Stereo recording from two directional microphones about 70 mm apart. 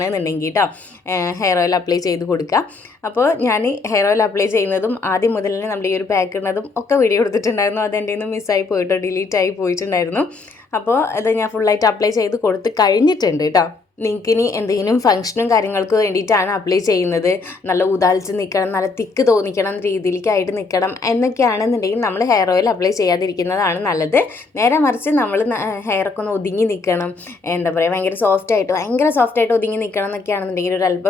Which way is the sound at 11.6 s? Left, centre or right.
Left.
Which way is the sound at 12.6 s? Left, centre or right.
Left.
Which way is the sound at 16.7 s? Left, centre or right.
Left.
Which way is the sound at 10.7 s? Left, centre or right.
Left.